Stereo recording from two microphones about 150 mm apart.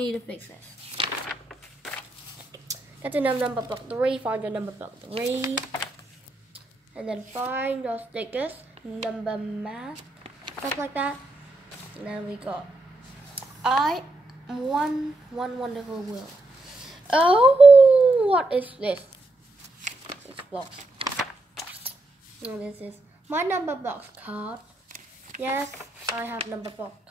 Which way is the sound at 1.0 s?
35° right (ahead or behind).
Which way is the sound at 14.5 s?
Centre (ahead or behind).